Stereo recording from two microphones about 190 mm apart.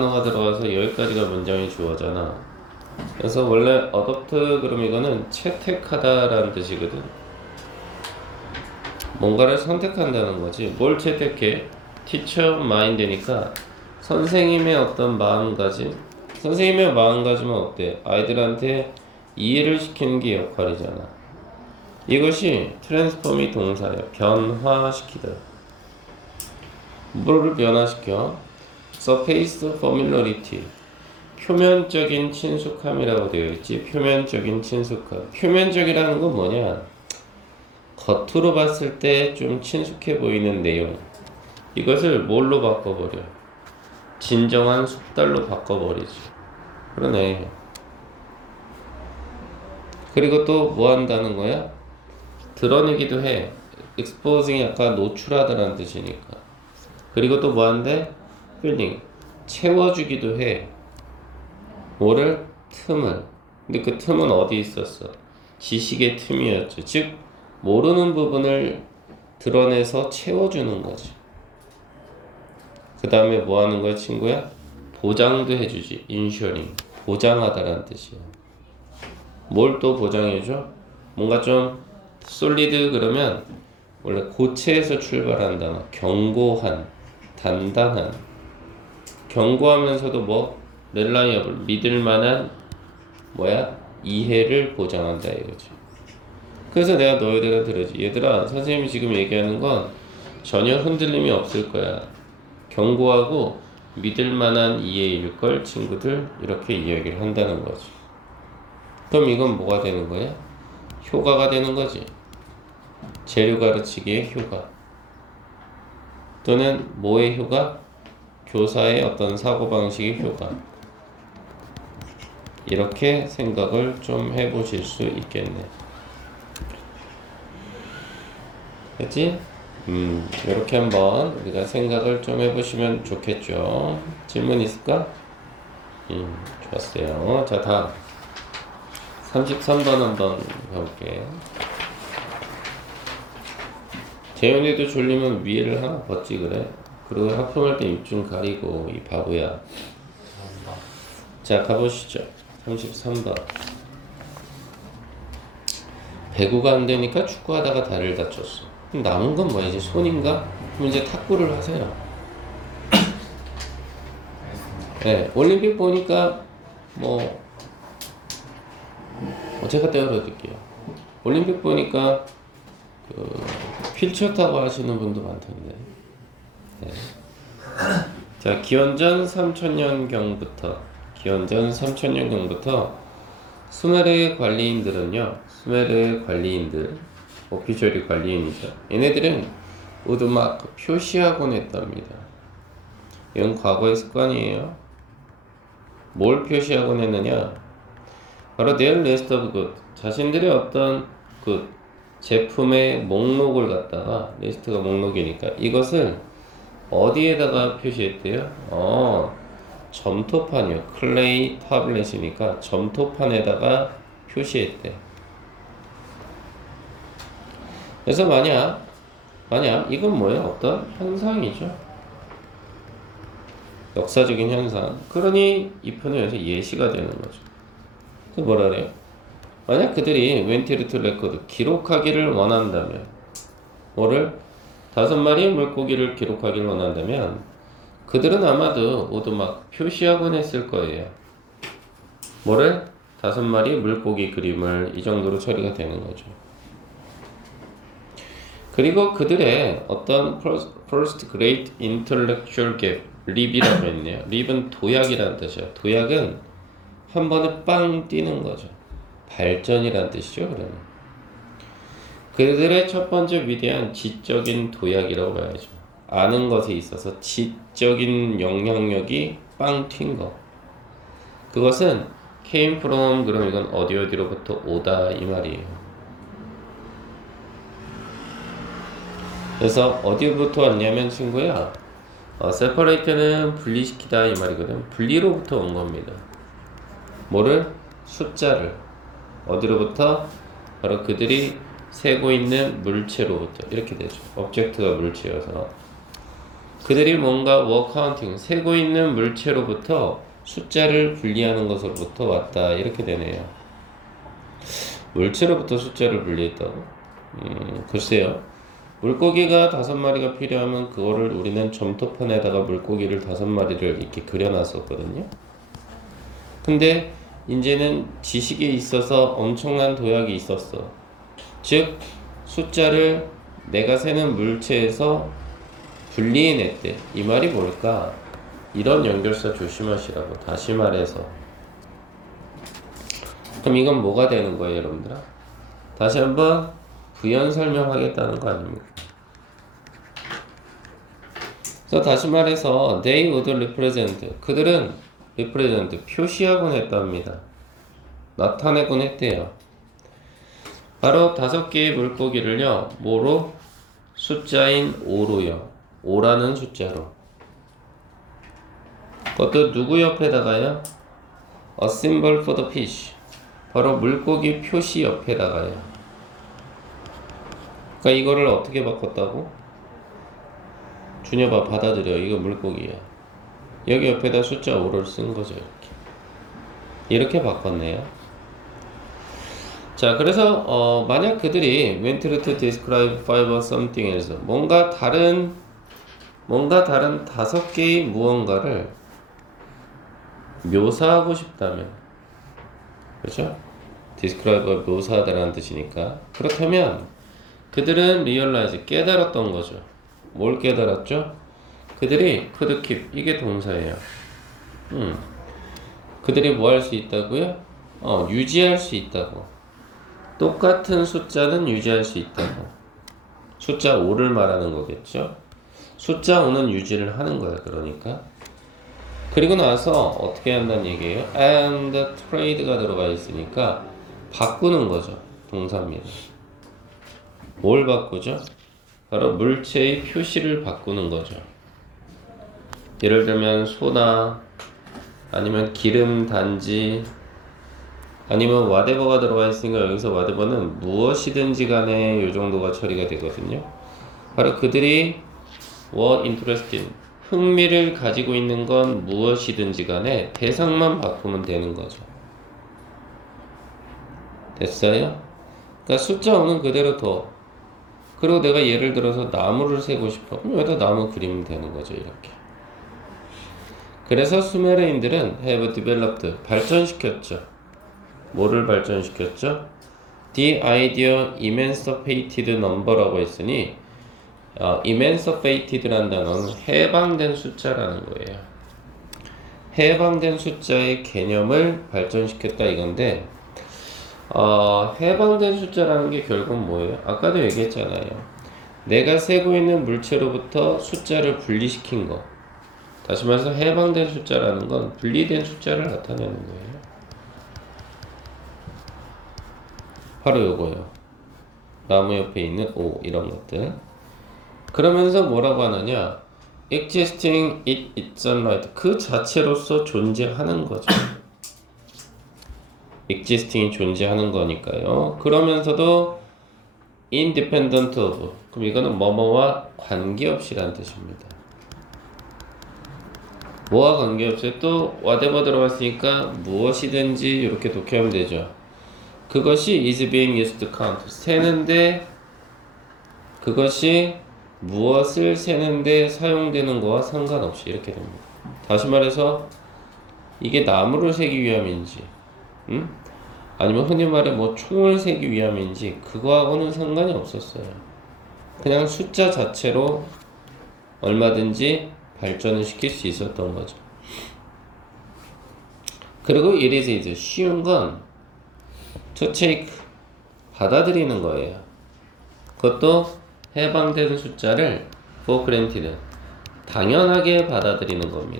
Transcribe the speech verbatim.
가 들어가서 여기까지가 문장이 주어잖아. 그래서 원래 adopt 그럼 이거는 채택하다 라는 뜻이거든. 뭔가를 선택한다는 거지. 뭘 채택해? teacher mind니까 선생님의 어떤 마음가짐. 선생님의 마음가짐은 어때? 아이들한테 이해를 시키는 게 역할이잖아. 이것이 트랜스폼이 동사야. 변화시키다. 뭐를 변화시켜? surface familiarity. 표면적인 친숙함이라고 되어 있지. 표면적인 친숙함. 표면적이라는 건 뭐냐? 겉으로 봤을 때 좀 친숙해 보이는 내용. 이것을 뭘로 바꿔버려? 진정한 숙달로 바꿔버리지. 그러네. 그리고 또 뭐 한다는 거야? 드러내기도 해. exposing이 아까 노출하다라는 뜻이니까. 그리고 또 뭐 한대? filling. 채워주기도 해. 뭐를? 틈을. 근데 그 틈은 어디 있었어? 지식의 틈이었죠. 즉 모르는 부분을 드러내서 채워주는 거지. 그 다음에 뭐 하는 거야, 친구야? 보장도 해주지. insuring. 보장하다라는 뜻이야. 뭘 또 보장해줘? 뭔가 좀 솔리드 그러면 원래 고체에서 출발한 단어. 견고한, 단단한. 견고하면서도 뭐? reliable. 믿을만한 뭐야? 이해를 보장한다 이거지. 그래서 내가 너희들한테 그러지. 얘들아, 선생님이 지금 얘기하는 건 전혀 흔들림이 없을 거야. 견고하고 믿을만한 이해일 걸 친구들, 이렇게 이야기를 한다는 거지. 그럼 이건 뭐가 되는 거야? 효과가 되는 거지. 재료 가르치기의 효과. 또는 뭐의 효과? 교사의 어떤 사고방식의 효과. 이렇게 생각을 좀 해보실 수 있겠네. 그치? 음, 이렇게 한번 우리가 생각을 좀 해보시면 좋겠죠. 질문 있을까? 음, 좋았어요. 자, 다음 삼십삼 번 한번 가볼게. 재현이도 졸리면 위에를 하나 벗지 그래. 그리고 하품할 때 입 좀 가리고, 이 바보야. 자, 가보시죠. 삼십삼 번. 배구가 안 되니까 축구하다가 다리를 다쳤어. 그럼 남은 건 뭐야? 이제 손인가? 그럼 이제 탁구를 하세요. 네, 올림픽 보니까 뭐 제가 떼어드릴게요. 올림픽 보니까 그 휠체어 타고 하시는 분도 많던데. 네. 자, 기원전 삼천 년경부터 기원전 삼천 년경부터 수메르의 관리인들은요, 수메르의 관리인들, 오피셜이 관리인이죠. 얘네들은 모두 막 표시하곤 했답니다. 이건 과거의 습관이에요. 뭘 표시하곤 했느냐? 바로 their list of good, 자신들의 어떤 그 제품의 목록을 갖다가, 리스트가 목록이니까 이것을 어디에다가 표시했대요? 어, 점토판이요. 클레이 타블렛이니까 점토판에다가 표시했대. 그래서 만약 만약 이건 뭐예요? 어떤 현상이죠. 역사적인 현상. 그러니 이 편에서 예시가 되는 거죠. 그래서 뭐라 그래요? 만약 그들이 웬티르트 레코드, 기록하기를 원한다면, 뭐를? 다섯 마리의 물고기를 기록하기를 원한다면 그들은 아마도 모두 막 표시하곤 했을 거예요. 뭐를? 다섯 마리의 물고기 그림을. 이 정도로 처리가 되는 거죠. 그리고 그들의 어떤 first great intellectual gap, 립이라고 했네요. 립은 도약이라는 뜻이에요. 도약은 한 번에 빵 뛰는 거죠. 발전이라는 뜻이죠. 그러면 그들의 첫 번째 위대한 지적인 도약이라고 봐야죠. 아는 것에 있어서 지적인 영향력이 빵 튄 거. 그것은 came from, 그럼 이건 어디 어디로부터 오다 이 말이에요. 그래서 어디부터 왔냐면 친구야, 어, separate는 분리시키다 이 말이거든. 분리로부터 온 겁니다. 뭐를? 숫자를. 어디로부터? 바로 그들이 세고 있는 물체로부터. 이렇게 되죠. object가 물체여서 그들이 뭔가 were counting, 세고 있는 물체로부터 숫자를 분리하는 것으로부터 왔다. 이렇게 되네요. 물체로부터 숫자를 분리했다. 음, 글쎄요. 물고기가 다섯 마리가 필요하면 그거를 우리는 점토판에다가 물고기를 다섯 마리를 이렇게 그려놨었거든요. 근데 이제는 지식에 있어서 엄청난 도약이 있었어. 즉 숫자를 내가 세는 물체에서 분리해냈대. 이 말이 뭘까? 이런 연결사 조심하시라고. 다시 말해서 그럼 이건 뭐가 되는 거예요, 여러분들아? 다시 한번 부연 설명하겠다는 거 아닙니까? 그래서 다시 말해서 they would represent, 그들은 represent, 표시하곤 했답니다. 나타내곤 했대요. 바로 다섯 개의 물고기를요, 뭐로? 숫자인 오로요. 오라는 숫자로. 그것도 누구 옆에다가요? A symbol for the fish. 바로 물고기 표시 옆에다가요. 그러니까 이거를 어떻게 바꿨다고? 준여봐, 받아들여. 이거 물고기야. 여기 옆에다 숫자 오를 쓴 거죠. 이렇게 이렇게 바꿨네요. 자, 그래서 어, 만약 그들이 went to describe five or something else, 뭔가 다른 뭔가 다른 다섯 개의 무언가를 묘사하고 싶다면, 그렇죠? describe가 묘사하다라는 뜻이니까. 그렇다면 그들은 realize, 깨달았던 거죠. 뭘 깨달았죠? 그들이 could keep, 이게 동사예요. 음. 그들이 뭐 할 수 있다고요? 어, 유지할 수 있다고. 똑같은 숫자는 유지할 수 있다고. 숫자 오를 말하는 거겠죠? 숫자 오는 유지를 하는 거야, 그러니까. 그리고 나서 어떻게 한다는 얘기예요? and trade가 들어가 있으니까 바꾸는 거죠. 동사입니다. 뭘 바꾸죠? 바로 물체의 표시를 바꾸는 거죠. 예를 들면 소나 아니면 기름 단지 아니면 whatever가 들어가 있으니까 여기서 whatever는 무엇이든지 간에 이 정도가 처리가 되거든요. 바로 그들이 were interested, 흥미를 가지고 있는 건 무엇이든지 간에 대상만 바꾸면 되는 거죠. 됐어요? 그러니까 숫자 오는 그대로 둬. 그리고 내가 예를 들어서 나무를 세고 싶어. 그럼 여기다 나무 그리면 되는 거죠, 이렇게. 그래서 수메르인들은 have developed, 발전시켰죠. 뭐를 발전시켰죠? The idea emancipated number라고 했으니 어, emancipated라는 단어는 해방된 숫자라는 거예요. 해방된 숫자의 개념을 발전시켰다 이건데, 어, 해방된 숫자라는 게 결국은 뭐예요? 아까도 얘기했잖아요. 내가 세고 있는 물체로부터 숫자를 분리시킨 거. 다시 말해서 해방된 숫자라는 건 분리된 숫자를 나타내는 거예요. 바로 요거예요. 나무 옆에 있는 오, 이런 것들. 그러면서 뭐라고 하느냐? existing it itself right. 그 자체로서 존재하는 거죠. existing이 존재하는 거니까요. 그러면서도 independent of. 그럼 이거는 뭐뭐와 관계없이라는 뜻입니다. 뭐와 관계없이 또 whatever 들어갔으니까 무엇이든지 이렇게 독해하면 되죠. 그것이 is being used to count. 세는데 그것이 무엇을 세는데 사용되는 거와 상관없이 이렇게 됩니다. 다시 말해서 이게 나무를 세기 위함인지 음? 아니면 흔히 말해 뭐 총을 세기 위함인지 그거하고는 상관이 없었어요. 그냥 숫자 자체로 얼마든지 발전을 시킬 수 있었던 거죠. 그리고 it is easy. 쉬운 건 to take, 받아들이는 거예요. 그것도 해방된 숫자를 for granted, 당연하게 받아들이는 겁니다.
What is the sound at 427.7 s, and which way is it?
Speech, 40° right (ahead or behind).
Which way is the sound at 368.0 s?
35° right (ahead or behind).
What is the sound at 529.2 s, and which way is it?
Speech, 35° right (ahead or behind).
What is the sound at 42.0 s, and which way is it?
Speech, 30° right (ahead or behind).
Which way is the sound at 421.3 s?
35° right (ahead or behind).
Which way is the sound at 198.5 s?
40° right (ahead or behind).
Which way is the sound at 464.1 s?
35° right (ahead or behind).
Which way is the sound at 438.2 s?
35° right (ahead or behind).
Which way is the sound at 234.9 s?
30° right (ahead or behind).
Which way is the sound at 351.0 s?
35° right (ahead or behind).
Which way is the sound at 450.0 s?
25° right (ahead or behind).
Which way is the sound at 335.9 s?
35° right (ahead or behind).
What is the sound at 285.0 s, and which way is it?
Speech, 30° right (ahead or behind).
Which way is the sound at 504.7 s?
30° right (ahead or behind).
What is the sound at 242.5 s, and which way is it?
Speech, 30° right (ahead or behind).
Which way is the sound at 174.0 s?
40° right (ahead or behind).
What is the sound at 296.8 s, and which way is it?
Speech, 30° right (ahead or behind).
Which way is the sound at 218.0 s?
40° right (ahead or behind).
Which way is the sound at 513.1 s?
35° right (ahead or behind).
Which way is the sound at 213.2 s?
40° right (ahead or behind).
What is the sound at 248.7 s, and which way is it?
Speech, 30° right (ahead or behind).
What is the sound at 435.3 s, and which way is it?
Speech, 30° right (ahead or behind).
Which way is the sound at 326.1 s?
35° right (ahead or behind).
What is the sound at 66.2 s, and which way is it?
Speech, 30° right (ahead or behind).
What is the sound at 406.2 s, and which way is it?
Speech, 35° right (ahead or behind).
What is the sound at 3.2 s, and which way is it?
Speech, 35° right (ahead or behind).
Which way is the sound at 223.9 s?
40° right (ahead or behind).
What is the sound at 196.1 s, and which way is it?
Speech, 40° right (ahead or behind).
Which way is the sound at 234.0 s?
40° right (ahead or behind).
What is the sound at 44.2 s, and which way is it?
Speech, 25° right (ahead or behind).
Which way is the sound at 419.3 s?
35° right (ahead or behind).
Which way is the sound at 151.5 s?
40° right (ahead or behind).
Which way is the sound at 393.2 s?
35° right (ahead or behind).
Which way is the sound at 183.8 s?
40° right (ahead or behind).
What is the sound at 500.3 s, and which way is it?
Speech, 35° right (ahead or behind).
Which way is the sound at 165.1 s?
30° right (ahead or behind).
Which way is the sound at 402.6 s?
25° right (ahead or behind).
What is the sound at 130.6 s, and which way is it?
Speech, 35° right (ahead or behind).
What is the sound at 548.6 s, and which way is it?
Speech, 30° right (ahead or behind).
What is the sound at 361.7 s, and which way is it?
Speech, 35° right (ahead or behind).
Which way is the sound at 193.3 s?
35° right (ahead or behind).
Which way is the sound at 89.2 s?
35° right (ahead or behind).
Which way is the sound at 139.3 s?
40° right (ahead or behind).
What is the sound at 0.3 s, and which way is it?
Speech, 30° right (ahead or behind).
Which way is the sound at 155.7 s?
35° right (ahead or behind).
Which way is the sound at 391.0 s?
30° right (ahead or behind).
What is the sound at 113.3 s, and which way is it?
Speech, 35° right (ahead or behind).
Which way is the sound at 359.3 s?
35° right (ahead or behind).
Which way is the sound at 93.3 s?
35° right (ahead or behind).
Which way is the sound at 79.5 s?
35° right (ahead or behind).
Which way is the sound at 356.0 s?
30° right (ahead or behind).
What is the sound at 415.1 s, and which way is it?
Speech, 40° right (ahead or behind).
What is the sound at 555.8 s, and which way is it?
Speech, 35° right (ahead or behind).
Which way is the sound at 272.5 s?
25° right (ahead or behind).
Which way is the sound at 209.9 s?
40° right (ahead or behind).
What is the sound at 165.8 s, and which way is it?
Speech, 30° right (ahead or behind).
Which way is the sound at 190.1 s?
35° right (ahead or behind).